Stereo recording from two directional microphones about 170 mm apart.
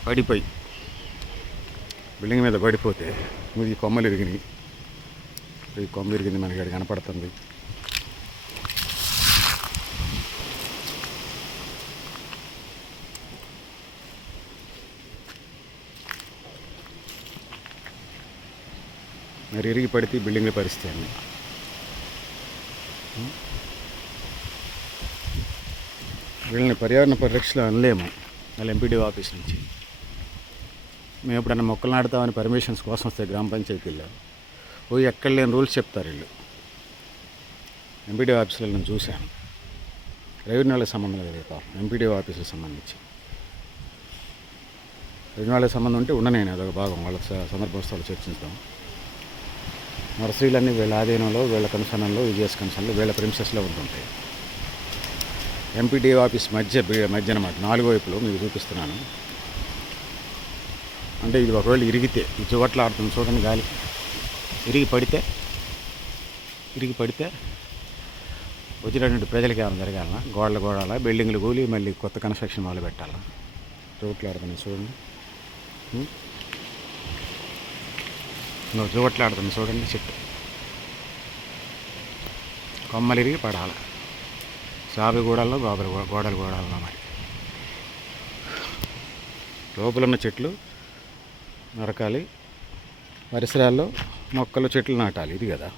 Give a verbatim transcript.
పడిపోయి బిల్డింగ్ మీద పడిపోతే ఇది కొమ్మలు ఇరిగినాయి. ఈ కొమ్మ ఇరిగింది మనకి ఇక్కడ కనపడుతుంది. మరి ఇరిగి పడితే బిల్డింగ్ల పరిస్థితి అండి. వీళ్ళని పర్యావరణ పరిరక్షణలో అనలేము వాళ్ళ ఎంపీడీ ఆఫీస్ నుంచి. మేము ఎప్పుడన్నా మొక్కలు నాటుతామని పర్మిషన్స్ కోసం వస్తే గ్రామ పంచాయతీలో ఓ ఎక్కడ లేని రూల్స్ చెప్తారు వీళ్ళు. ఎంపీడీ ఆఫీసులో నేను చూశాను. రెవెన్యూ వాళ్ళకి సంబంధం లేదు పాపం, ఎంపీడీ ఆఫీసులకు సంబంధించి. రెవెన్యూ వాళ్ళకి సంబంధం ఉంటే ఉండనేను అదొక భాగం, వాళ్ళ సందర్భోత్సవాలు చర్చిస్తాం. నర్సరీలన్నీ వీళ్ళ ఆధీనంలో, వీళ్ళ కన్సర్న్లో, విజయస్ కన్సర్న్లో, వీళ్ళ ప్రిన్సెస్లో ఉంటుంటాయి. ఎంపీడీ ఆఫీస్ మధ్య మధ్య అన్నమాట, నాలుగు వైపులో మీకు చూపిస్తున్నాను. అంటే ఇది ఒకవేళ ఇరిగితే ఈ చివట్ల ఆడుతుంది చూడండి, గాలి ఇరిగి పడితే ఇరిగి పడితే వచ్చినటువంటి ప్రజలకి ఏమైనా జరగాలన్నా, గోడలు గోడాలా, బిల్డింగ్లు కూలి మళ్ళీ కొత్త కన్స్ట్రక్షన్ మొదలు పెట్టాలా? చోట్లు ఆడుతుంది చూడండి, నువ్వు చోట్లు ఆడుతుంది చూడండి. చెట్టు కొమ్మలు ఇరిగి పడాలి, సాబి గోడల్లో గోడలు గోడలు గోడాలన్నా. మరి లోపల ఉన్న చెట్లు నరకాలి, పరిసరాల్లో మొక్కలు చెట్లు నాటాలి. ఇది కదా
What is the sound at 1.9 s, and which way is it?
Speech, centre (ahead or behind).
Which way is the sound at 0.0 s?
Centre (ahead or behind).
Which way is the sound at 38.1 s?
Centre (ahead or behind).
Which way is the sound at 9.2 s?
5° right (ahead or behind).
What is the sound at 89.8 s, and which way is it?
Speech, 5° right (ahead or behind).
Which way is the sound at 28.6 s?
5° right (ahead or behind).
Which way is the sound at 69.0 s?
5° right (ahead or behind).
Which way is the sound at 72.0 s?
15° right (ahead or behind).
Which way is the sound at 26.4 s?
20° right (ahead or behind).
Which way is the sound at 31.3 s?
5° right (ahead or behind).